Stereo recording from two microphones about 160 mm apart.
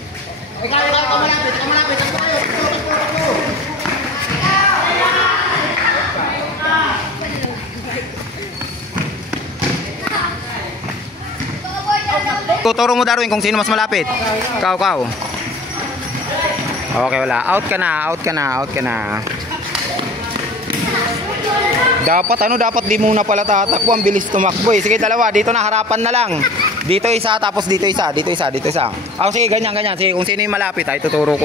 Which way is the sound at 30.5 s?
10° right (ahead or behind).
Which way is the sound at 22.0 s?
65° right (ahead or behind).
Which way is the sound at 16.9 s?
5° right (ahead or behind).